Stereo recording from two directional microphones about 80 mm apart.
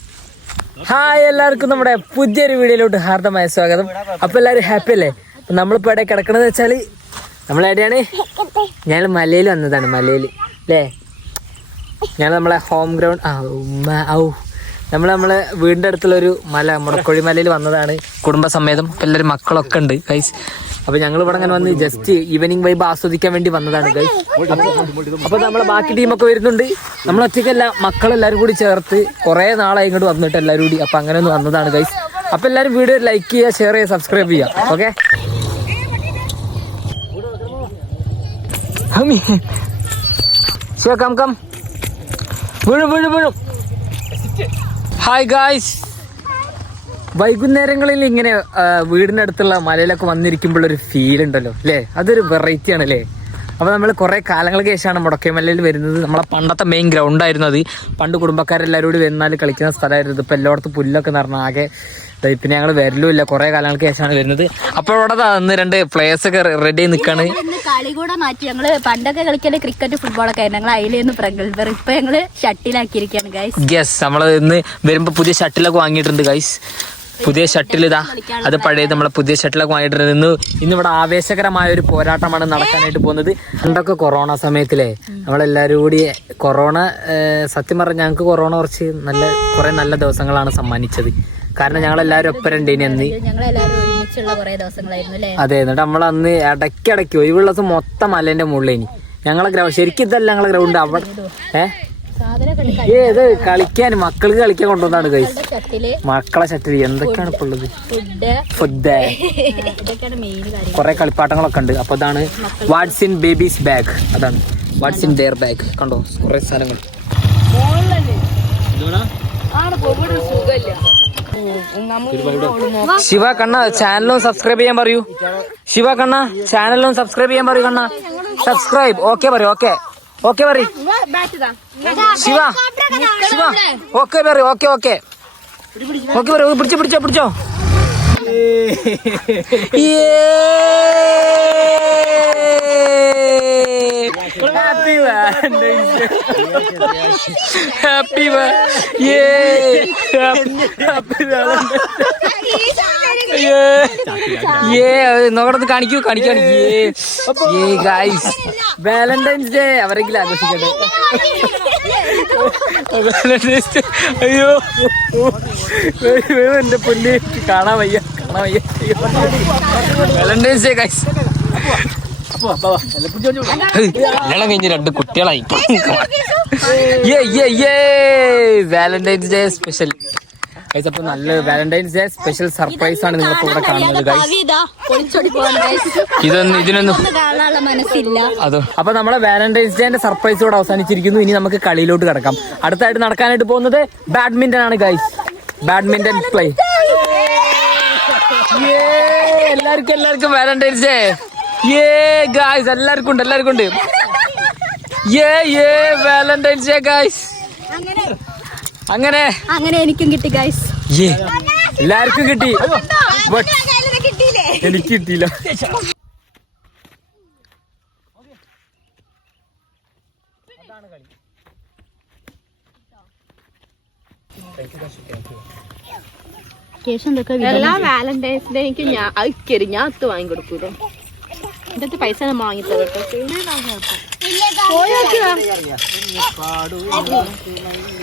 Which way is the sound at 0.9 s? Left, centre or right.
Right.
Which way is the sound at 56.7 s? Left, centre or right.
Centre.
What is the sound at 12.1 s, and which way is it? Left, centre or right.
Speech, right.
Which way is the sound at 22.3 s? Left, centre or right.
Right.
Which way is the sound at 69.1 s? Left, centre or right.
Centre.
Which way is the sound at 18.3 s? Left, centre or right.
Left.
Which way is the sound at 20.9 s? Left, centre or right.
Right.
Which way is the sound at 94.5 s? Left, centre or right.
Right.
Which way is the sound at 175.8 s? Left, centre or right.
Centre.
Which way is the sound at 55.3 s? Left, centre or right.
Right.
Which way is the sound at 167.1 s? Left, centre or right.
Centre.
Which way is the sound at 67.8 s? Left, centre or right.
Left.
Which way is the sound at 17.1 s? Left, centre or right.
Right.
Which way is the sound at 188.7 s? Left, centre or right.
Right.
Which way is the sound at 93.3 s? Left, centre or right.
Right.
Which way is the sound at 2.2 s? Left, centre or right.
Right.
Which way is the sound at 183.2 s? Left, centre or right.
Right.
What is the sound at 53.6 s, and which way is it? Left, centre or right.
A man's voice, right.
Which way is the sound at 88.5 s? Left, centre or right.
Right.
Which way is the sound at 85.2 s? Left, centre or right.
Right.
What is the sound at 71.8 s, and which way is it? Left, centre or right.
Speech, centre.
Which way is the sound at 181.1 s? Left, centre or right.
Right.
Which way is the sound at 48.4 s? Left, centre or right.
Right.